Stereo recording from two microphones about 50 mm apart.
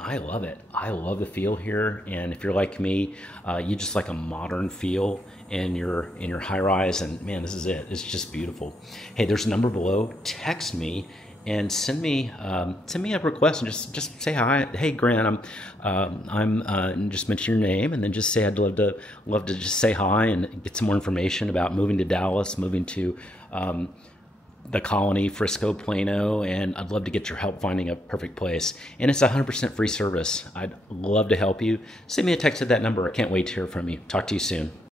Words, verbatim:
I love it. I love the feel here, and if you're like me, uh, you just like a modern feel in your in your high rise, and man, this is it. It's just beautiful. Hey, there's a number below. Text me and send me um, send me a request and just just say hi. Hey, Grant, I'm um, I'm uh, and just mention your name, and then just say I'd love to love to just say hi and get some more information about moving to Dallas, moving to um, the Colony, Frisco, Plano, and I'd love to get your help finding a perfect place. And it's a one hundred percent free service. I'd love to help you. Send me a text at that number. I can't wait to hear from you. Talk to you soon.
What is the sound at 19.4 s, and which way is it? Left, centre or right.
Speech, centre.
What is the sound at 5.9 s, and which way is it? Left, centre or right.
Speech, left.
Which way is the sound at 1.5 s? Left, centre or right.
Left.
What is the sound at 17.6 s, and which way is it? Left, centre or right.
Speech, left.